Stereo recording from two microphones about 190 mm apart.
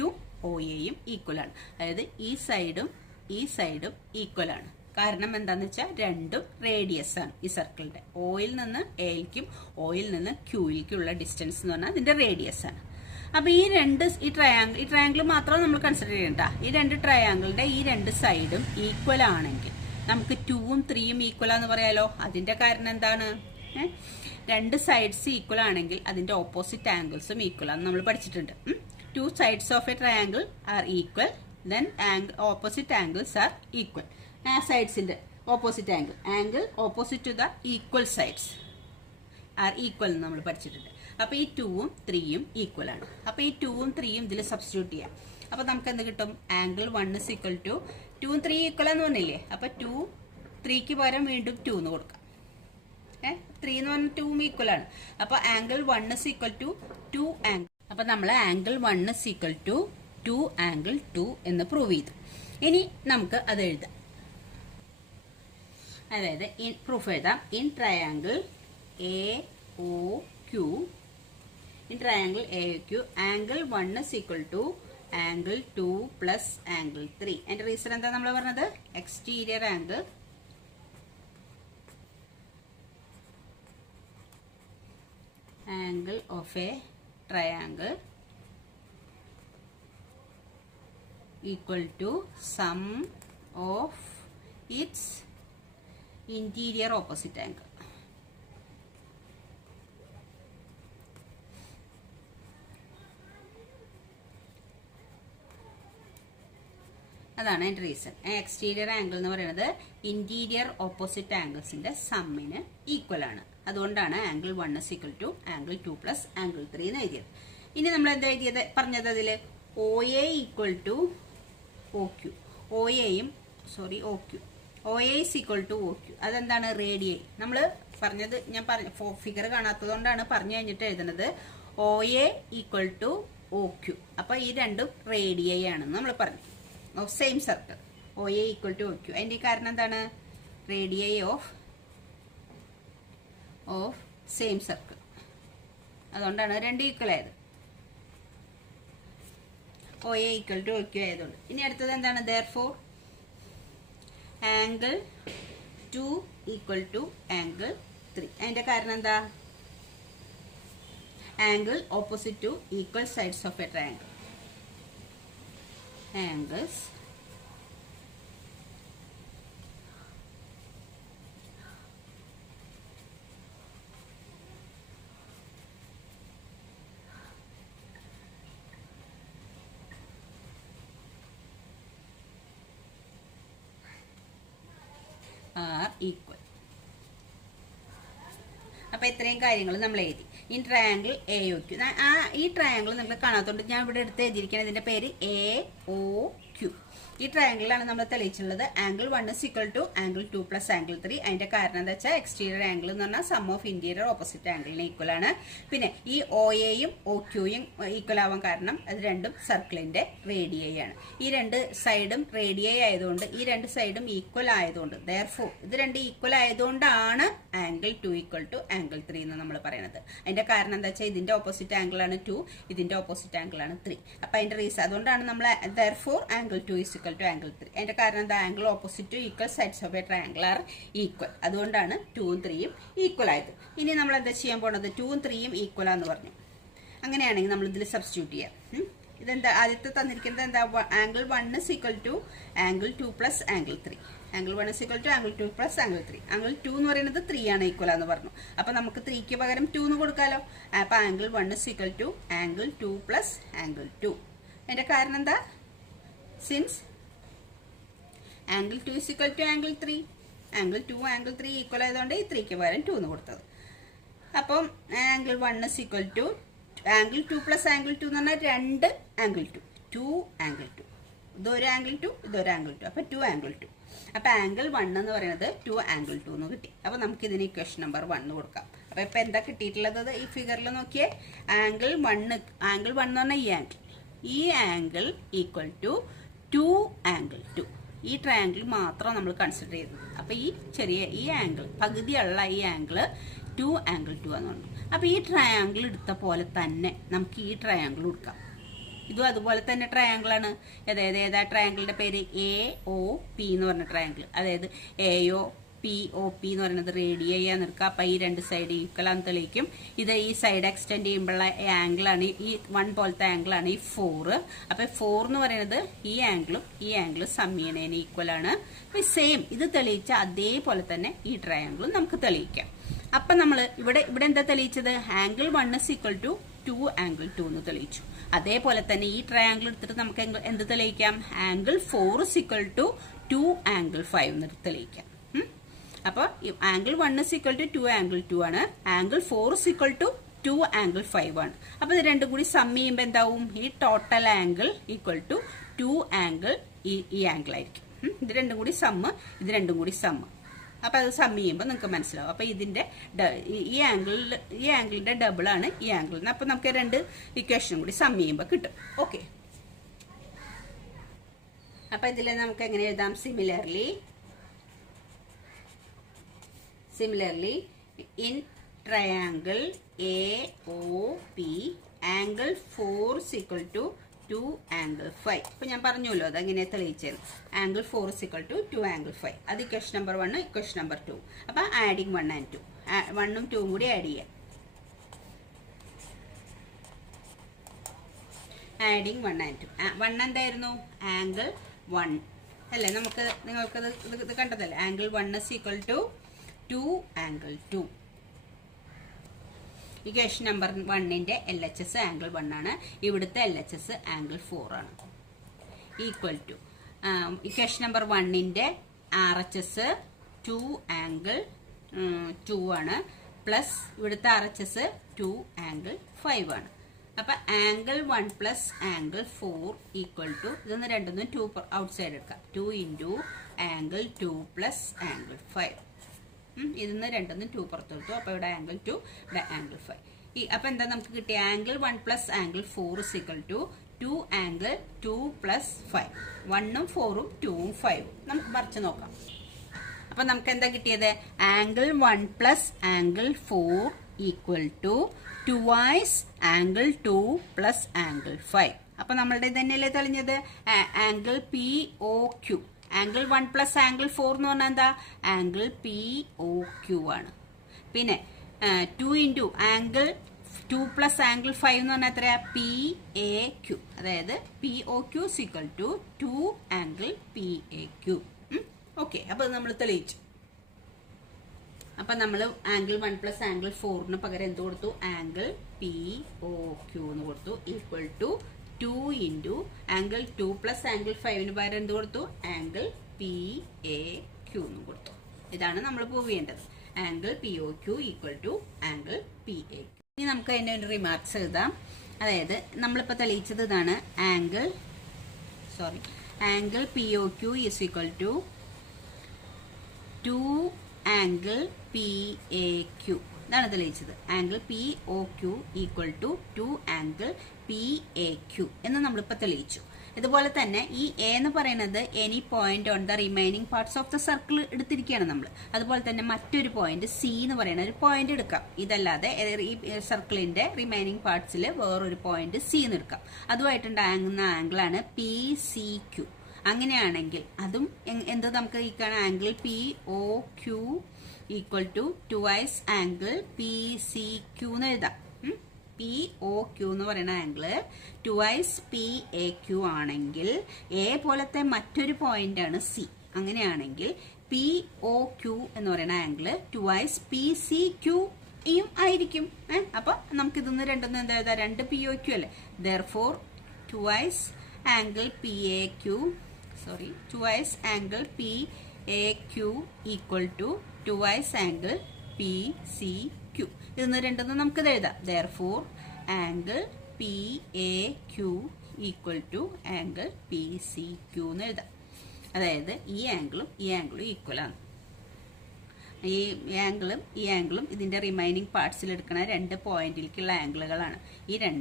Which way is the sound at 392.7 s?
60° left (ahead or behind).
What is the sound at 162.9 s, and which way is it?
Speech, 60° left (ahead or behind).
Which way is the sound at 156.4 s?
65° left (ahead or behind).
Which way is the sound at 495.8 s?
60° left (ahead or behind).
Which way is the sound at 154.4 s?
65° left (ahead or behind).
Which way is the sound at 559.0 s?
60° left (ahead or behind).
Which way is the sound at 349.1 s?
60° left (ahead or behind).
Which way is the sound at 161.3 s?
65° left (ahead or behind).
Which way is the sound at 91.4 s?
65° left (ahead or behind).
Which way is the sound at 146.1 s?
60° left (ahead or behind).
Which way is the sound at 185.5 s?
60° left (ahead or behind).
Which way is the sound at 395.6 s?
60° left (ahead or behind).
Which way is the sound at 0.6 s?
65° left (ahead or behind).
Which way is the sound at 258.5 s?
60° left (ahead or behind).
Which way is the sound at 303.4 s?
60° left (ahead or behind).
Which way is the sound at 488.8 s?
60° left (ahead or behind).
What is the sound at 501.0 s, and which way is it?
Speech, 65° left (ahead or behind).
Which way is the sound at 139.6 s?
60° left (ahead or behind).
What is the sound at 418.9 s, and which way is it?
Speech, 60° left (ahead or behind).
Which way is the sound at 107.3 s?
60° left (ahead or behind).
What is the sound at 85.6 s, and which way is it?
A woman's voice, 65° left (ahead or behind).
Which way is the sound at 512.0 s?
60° left (ahead or behind).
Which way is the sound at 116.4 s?
65° left (ahead or behind).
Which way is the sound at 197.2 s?
60° left (ahead or behind).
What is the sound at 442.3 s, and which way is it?
A woman's voice, 65° left (ahead or behind).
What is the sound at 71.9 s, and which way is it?
A woman's voice, 70° left (ahead or behind).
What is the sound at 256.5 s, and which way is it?
A woman's voice, 60° left (ahead or behind).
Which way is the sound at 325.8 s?
65° left (ahead or behind).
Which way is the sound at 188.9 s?
60° left (ahead or behind).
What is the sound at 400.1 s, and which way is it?
A woman's voice, 65° left (ahead or behind).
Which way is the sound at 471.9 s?
65° left (ahead or behind).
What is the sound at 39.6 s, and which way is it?
A woman's voice, 65° left (ahead or behind).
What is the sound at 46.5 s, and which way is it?
A woman's voice, 55° left (ahead or behind).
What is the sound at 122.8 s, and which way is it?
A woman's voice, 65° left (ahead or behind).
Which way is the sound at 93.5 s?
65° left (ahead or behind).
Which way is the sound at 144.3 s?
60° left (ahead or behind).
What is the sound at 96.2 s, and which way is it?
A woman's voice, 65° left (ahead or behind).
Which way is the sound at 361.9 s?
60° left (ahead or behind).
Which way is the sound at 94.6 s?
65° left (ahead or behind).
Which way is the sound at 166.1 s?
60° left (ahead or behind).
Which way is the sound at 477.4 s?
65° left (ahead or behind).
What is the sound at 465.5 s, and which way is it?
A woman's voice, 60° left (ahead or behind).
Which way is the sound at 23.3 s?
65° left (ahead or behind).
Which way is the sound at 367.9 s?
65° left (ahead or behind).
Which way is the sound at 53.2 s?
55° left (ahead or behind).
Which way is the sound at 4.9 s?
55° left (ahead or behind).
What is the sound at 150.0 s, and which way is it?
Speech, 60° left (ahead or behind).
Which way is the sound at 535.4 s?
65° left (ahead or behind).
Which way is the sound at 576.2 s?
60° left (ahead or behind).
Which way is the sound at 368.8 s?
60° left (ahead or behind).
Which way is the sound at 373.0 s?
65° left (ahead or behind).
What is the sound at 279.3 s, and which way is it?
A woman's voice, 55° left (ahead or behind).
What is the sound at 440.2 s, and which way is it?
Speech, 65° left (ahead or behind).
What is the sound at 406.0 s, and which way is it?
A woman's voice, 65° left (ahead or behind).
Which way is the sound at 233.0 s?
65° left (ahead or behind).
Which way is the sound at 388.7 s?
60° left (ahead or behind).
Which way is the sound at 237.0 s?
60° left (ahead or behind).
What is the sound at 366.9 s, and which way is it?
A woman's voice, 70° left (ahead or behind).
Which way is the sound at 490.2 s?
65° left (ahead or behind).